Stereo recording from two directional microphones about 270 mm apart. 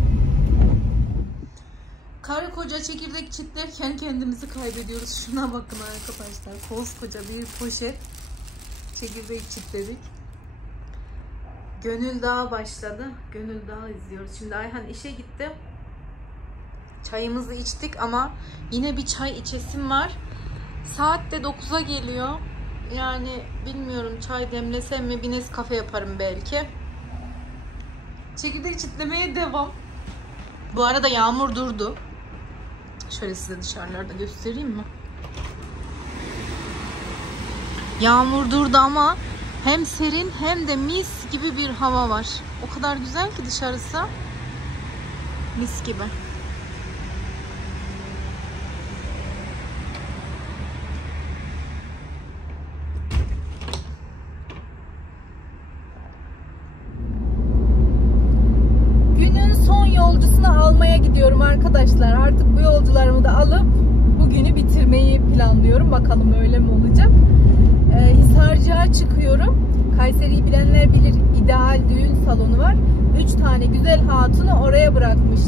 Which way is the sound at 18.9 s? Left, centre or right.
Centre.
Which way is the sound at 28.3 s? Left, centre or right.
Centre.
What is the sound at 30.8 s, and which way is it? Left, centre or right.
A woman's voice, right.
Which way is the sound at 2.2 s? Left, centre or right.
Centre.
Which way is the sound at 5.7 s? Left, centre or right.
Centre.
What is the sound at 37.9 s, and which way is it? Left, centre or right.
A woman's voice, right.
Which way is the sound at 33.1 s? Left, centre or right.
Centre.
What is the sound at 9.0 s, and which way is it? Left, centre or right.
A woman's voice, centre.